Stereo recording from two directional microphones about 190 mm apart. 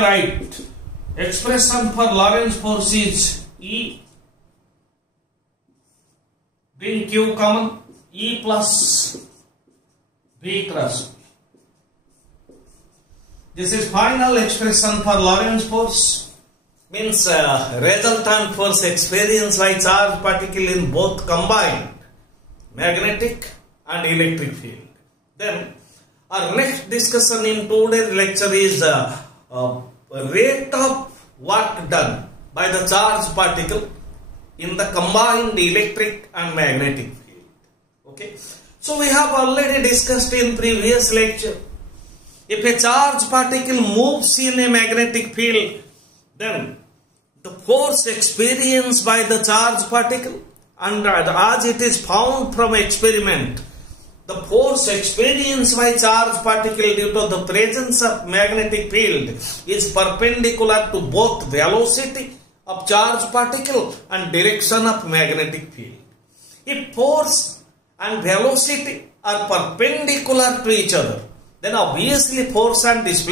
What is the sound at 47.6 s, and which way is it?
A man's voice, 15° left (ahead or behind).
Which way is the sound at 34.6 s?
20° left (ahead or behind).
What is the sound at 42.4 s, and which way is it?
A man's voice, centre (ahead or behind).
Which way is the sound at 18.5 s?
15° left (ahead or behind).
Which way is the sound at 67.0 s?
15° left (ahead or behind).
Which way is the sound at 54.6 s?
15° left (ahead or behind).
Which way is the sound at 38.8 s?
15° left (ahead or behind).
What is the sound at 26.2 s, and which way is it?
A man's voice, 15° left (ahead or behind).